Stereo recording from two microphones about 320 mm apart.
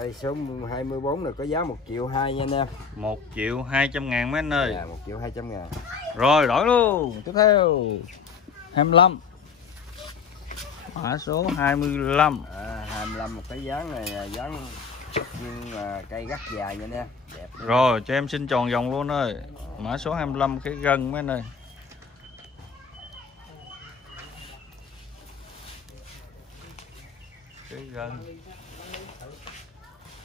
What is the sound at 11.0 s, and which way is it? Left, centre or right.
Speech, centre.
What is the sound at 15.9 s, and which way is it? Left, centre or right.
Speech, centre.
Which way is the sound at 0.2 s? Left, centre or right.
Centre.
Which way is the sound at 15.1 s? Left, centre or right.
Centre.